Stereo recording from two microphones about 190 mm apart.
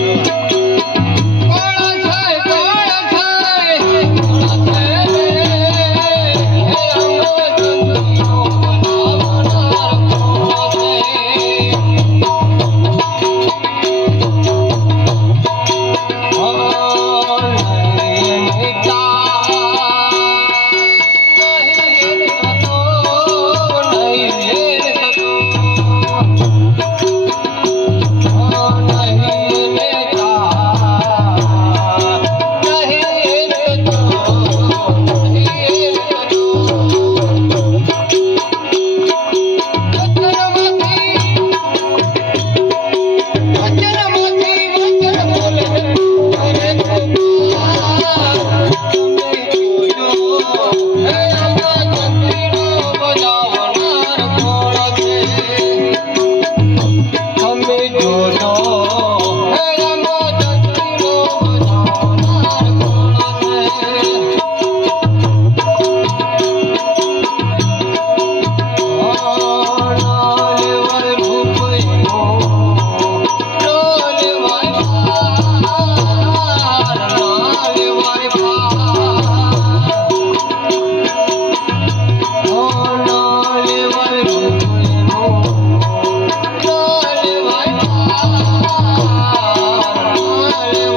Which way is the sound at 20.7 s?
30° right (ahead or behind).